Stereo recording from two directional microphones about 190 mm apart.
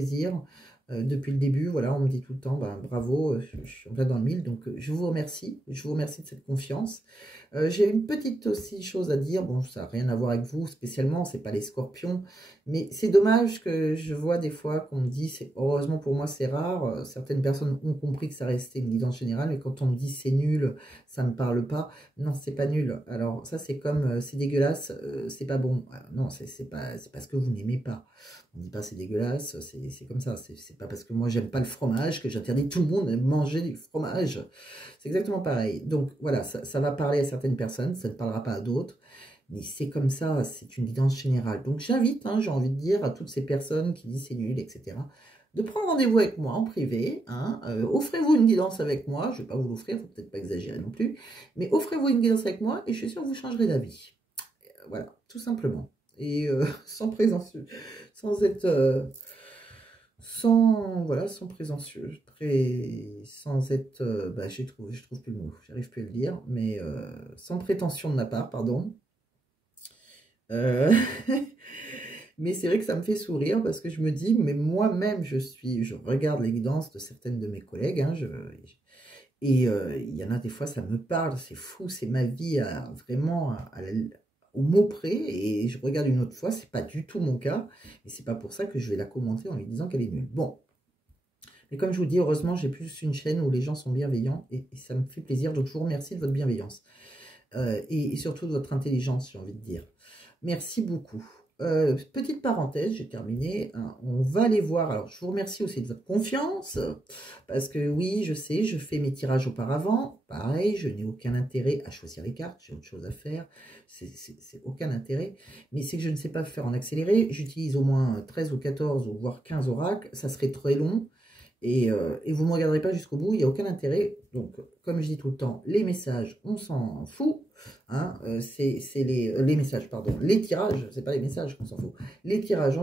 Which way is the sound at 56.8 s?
20° left (ahead or behind).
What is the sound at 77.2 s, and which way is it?
Speech, 25° left (ahead or behind).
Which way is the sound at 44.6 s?
20° left (ahead or behind).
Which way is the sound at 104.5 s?
25° left (ahead or behind).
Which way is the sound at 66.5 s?
25° left (ahead or behind).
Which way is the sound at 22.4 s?
5° left (ahead or behind).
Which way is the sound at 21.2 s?
20° left (ahead or behind).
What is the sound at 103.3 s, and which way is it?
Speech, 5° left (ahead or behind).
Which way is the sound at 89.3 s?
5° left (ahead or behind).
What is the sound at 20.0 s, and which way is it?
Speech, 5° left (ahead or behind).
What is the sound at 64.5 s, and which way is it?
Speech, 20° left (ahead or behind).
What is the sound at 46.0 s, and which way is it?
Speech, 20° left (ahead or behind).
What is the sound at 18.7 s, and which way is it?
Speech, 25° left (ahead or behind).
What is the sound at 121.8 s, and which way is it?
Speech, 20° left (ahead or behind).